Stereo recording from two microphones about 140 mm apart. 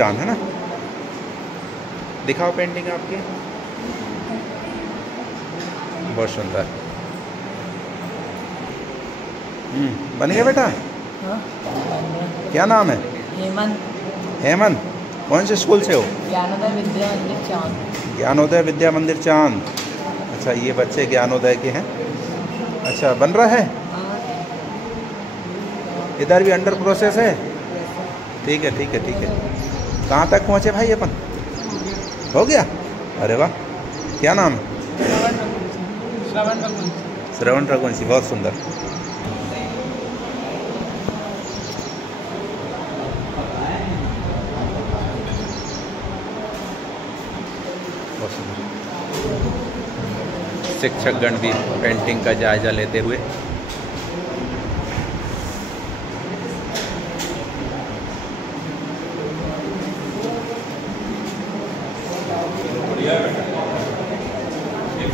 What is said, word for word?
काम है ना, दिखाओ पेंटिंग आपकी, बहुत सुंदर। बन गया बेटा? हाँ, क्या नाम है? हेमंत। हेमंत, कौन से स्कूल से हो? ज्ञानोदय विद्या मंदिर चांद। ज्ञानोदय विद्या मंदिर चांद। अच्छा, ये बच्चे ज्ञानोदय के हैं। अच्छा, बन रहा है? इधर भी अंडर प्रोसेस है। ठीक है ठीक है ठीक है। कहाँ तक पहुँचे भाई अपन? हो गया? अरे वाह, क्या नाम है? श्रवण रघुवंशी। श्रवण रघुवंशी, बहुत सुंदर। बहुत सुंदर। शिक्षकगण भी पेंटिंग का जायजा लेते हुए।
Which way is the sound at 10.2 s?
15° left (ahead or behind).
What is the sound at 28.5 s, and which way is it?
Speech, 20° left (ahead or behind).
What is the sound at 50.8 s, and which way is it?
Speech, 5° left (ahead or behind).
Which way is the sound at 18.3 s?
15° left (ahead or behind).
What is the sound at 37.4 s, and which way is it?
A man's voice, 10° left (ahead or behind).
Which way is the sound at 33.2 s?
15° left (ahead or behind).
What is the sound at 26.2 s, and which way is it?
A man's voice, 15° left (ahead or behind).